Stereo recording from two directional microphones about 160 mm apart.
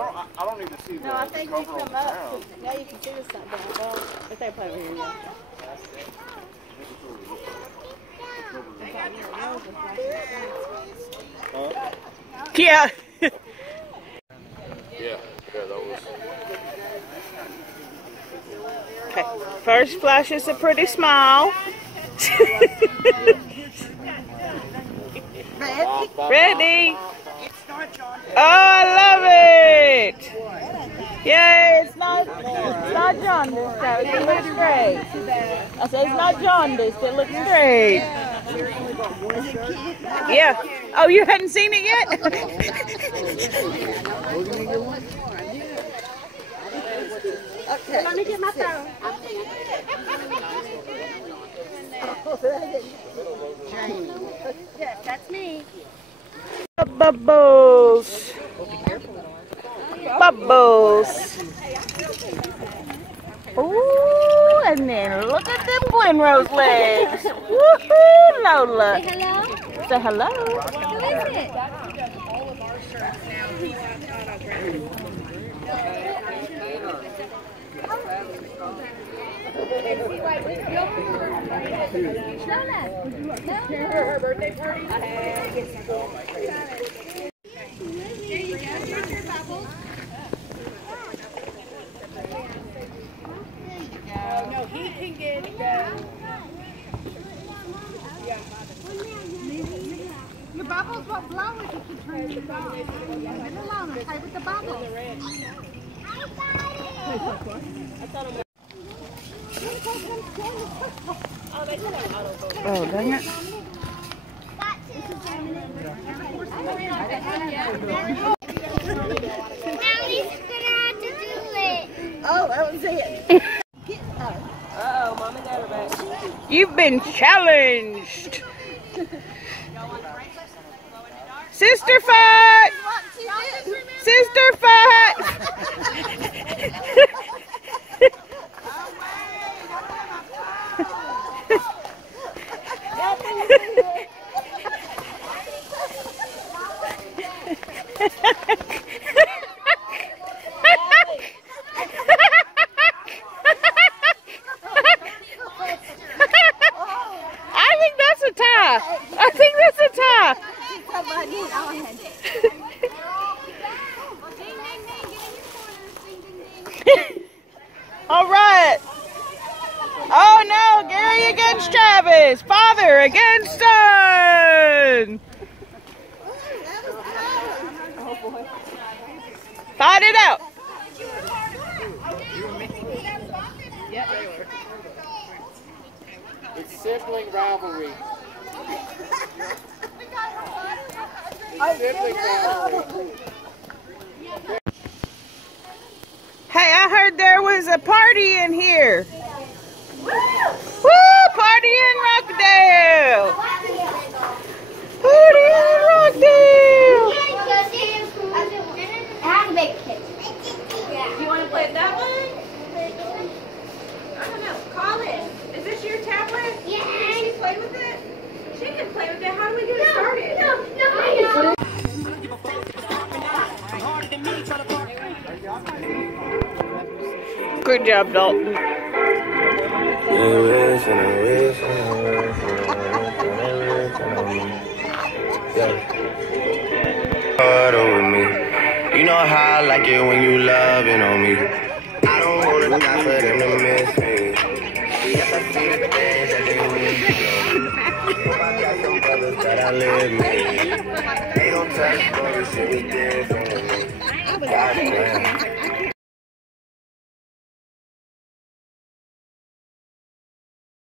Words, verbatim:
I, I don't need to see the No, I think you come up. Now you can see the sun down. Well, if they play over here, yeah. That's good. Huh? Yeah. yeah. Yeah, that was. Okay. First flashes are pretty small. Ready? Oh, I love it! Yay, it's not, it's not jaundiced, so it looks great. I said it's not jaundiced, it looks great. Yeah. Oh, you hadn't seen it yet? Okay. Let me get my phone. Yes, that's me. Bubbles. Bubbles. Ooh, and then look at them Glenrose legs. Woohoo, Lola. Say hello. Say hello. Who is it? All of our shirts now. Her birthday party. There you go. Here's your bubbles. Oh no, he can get it. Yeah. Your bubbles won't blow if you keep turning it off. Leave it alone and play with the bubbles. I got it. Oh, dang it. Now he's gonna have to do it. Oh, that was it. Uh-oh, Mom and Dad are back. You've been challenged. Sister fight! Sister fight! I think that's a tie. I think that's a tie. All right. Oh no, Gary against Travis. Father against son. Fight it out. Yep. It's sibling rivalry. It's sibling rivalry. Hey, I heard there was a party in here. Woo! Woo! Party in Rockdale! Party in Rockdale! You want to play that one? I don't know. Colin, is this your tablet? Yeah. Can she play with it? She can play with it. How do we get it started? No, no, no. Good job, Dalton. You know how I like it when you loving on me. I don't wanna die for them to miss me. Yes, I see the things that they need. I got some brothers that I live me. They don't touch brothers, shit was different with me. God damn.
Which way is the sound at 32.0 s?
25° left (ahead or behind).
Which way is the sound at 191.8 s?
65° right (ahead or behind).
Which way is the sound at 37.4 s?
20° left (ahead or behind).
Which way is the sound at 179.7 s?
Centre (ahead or behind).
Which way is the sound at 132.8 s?
5° right (ahead or behind).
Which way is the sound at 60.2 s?
Centre (ahead or behind).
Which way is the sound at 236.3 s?
50° left (ahead or behind).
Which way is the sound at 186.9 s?
50° right (ahead or behind).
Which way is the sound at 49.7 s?
50° right (ahead or behind).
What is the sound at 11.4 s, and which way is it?
Speech, 50° right (ahead or behind).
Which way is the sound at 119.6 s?
5° left (ahead or behind).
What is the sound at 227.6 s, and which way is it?
Speech, 5° left (ahead or behind).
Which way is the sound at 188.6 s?
75° right (ahead or behind).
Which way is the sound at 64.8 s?
10° right (ahead or behind).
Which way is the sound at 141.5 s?
5° left (ahead or behind).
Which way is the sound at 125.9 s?
10° left (ahead or behind).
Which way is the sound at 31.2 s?
10° left (ahead or behind).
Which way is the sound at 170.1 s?
Centre (ahead or behind).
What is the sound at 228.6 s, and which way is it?
Music, 10° right (ahead or behind).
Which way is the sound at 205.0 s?
Centre (ahead or behind).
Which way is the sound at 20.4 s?
15° left (ahead or behind).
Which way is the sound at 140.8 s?
10° left (ahead or behind).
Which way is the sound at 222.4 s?
40° left (ahead or behind).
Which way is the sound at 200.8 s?
5° left (ahead or behind).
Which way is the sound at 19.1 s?
5° left (ahead or behind).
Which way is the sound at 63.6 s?
10° right (ahead or behind).